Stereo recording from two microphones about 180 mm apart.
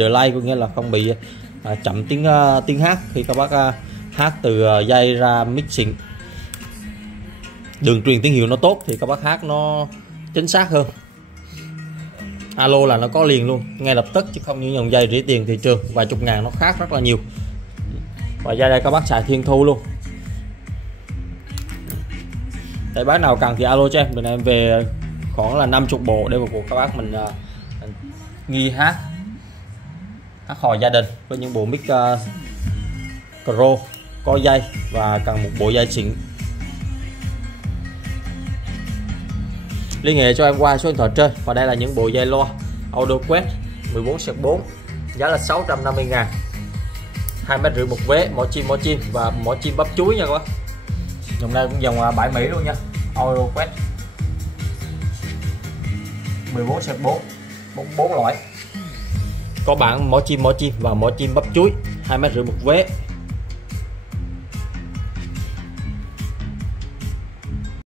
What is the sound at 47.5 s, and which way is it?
Speech, 20° right (ahead or behind).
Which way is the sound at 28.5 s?
25° right (ahead or behind).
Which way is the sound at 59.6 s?
40° right (ahead or behind).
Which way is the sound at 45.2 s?
15° right (ahead or behind).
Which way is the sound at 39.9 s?
30° right (ahead or behind).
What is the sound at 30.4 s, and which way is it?
Speech, 30° right (ahead or behind).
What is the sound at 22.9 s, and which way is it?
Speech, 40° right (ahead or behind).